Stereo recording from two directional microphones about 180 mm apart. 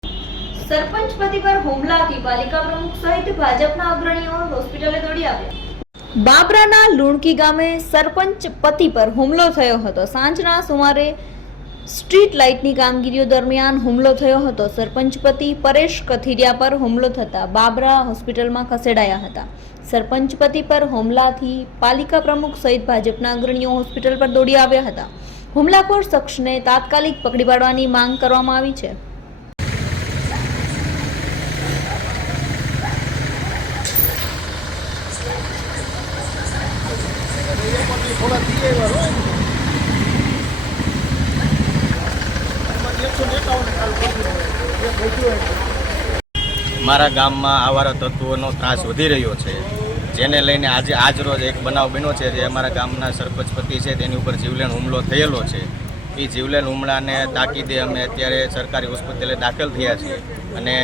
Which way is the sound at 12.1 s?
45° left (ahead or behind).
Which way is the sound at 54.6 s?
5° right (ahead or behind).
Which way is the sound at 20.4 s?
40° left (ahead or behind).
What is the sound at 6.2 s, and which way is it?
A woman's voice, 60° left (ahead or behind).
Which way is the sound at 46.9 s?
10° right (ahead or behind).